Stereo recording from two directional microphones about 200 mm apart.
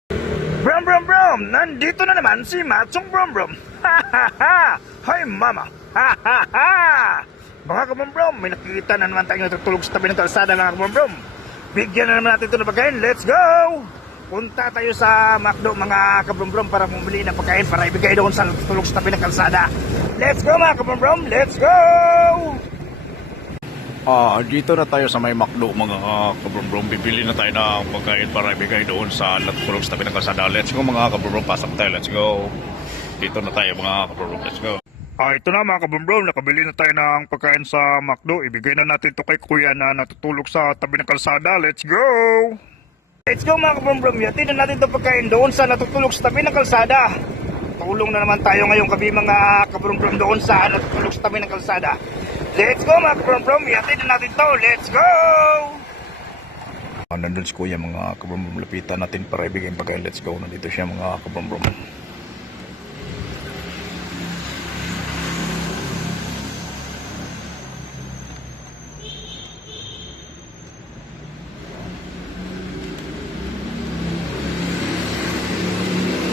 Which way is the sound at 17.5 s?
Centre (ahead or behind).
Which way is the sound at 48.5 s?
Centre (ahead or behind).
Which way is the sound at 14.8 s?
15° left (ahead or behind).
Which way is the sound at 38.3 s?
30° left (ahead or behind).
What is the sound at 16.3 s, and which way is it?
A man's voice, 15° left (ahead or behind).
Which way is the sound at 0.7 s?
5° left (ahead or behind).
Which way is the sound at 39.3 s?
30° left (ahead or behind).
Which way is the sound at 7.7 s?
15° left (ahead or behind).